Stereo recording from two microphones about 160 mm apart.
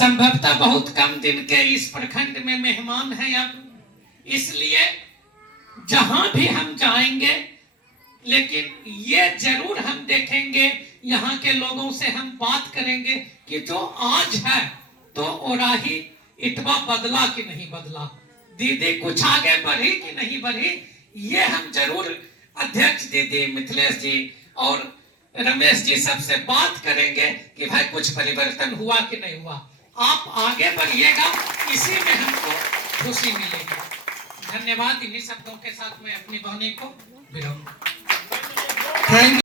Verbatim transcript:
संभवतः बहुत कम दिन के इस प्रखंड में मेहमान हैं अब, इसलिए जहां भी हम जाएंगे, लेकिन ये जरूर हम देखेंगे, यहाँ के लोगों से हम बात करेंगे कि जो आज है तो ओराही इटवा बदला कि नहीं बदला, दीदी कुछ आगे बढ़ी कि नहीं बढ़ी, ये हम जरूर अध्यक्ष दीदी, मिथिलेश जी और रमेश जी सबसे बात करेंगे कि भाई कुछ परिवर्तन हुआ कि नहीं हुआ। आप आगे बढ़िएगा, इसी में हमको खुशी मिलेगी। धन्यवाद। इन्हीं शब्दों के साथ मैं अपनी वाणी को विराम।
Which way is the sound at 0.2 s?
30° left (ahead or behind).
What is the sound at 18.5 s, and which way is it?
Speech, 10° left (ahead or behind).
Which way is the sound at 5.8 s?
10° left (ahead or behind).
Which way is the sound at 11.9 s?
10° left (ahead or behind).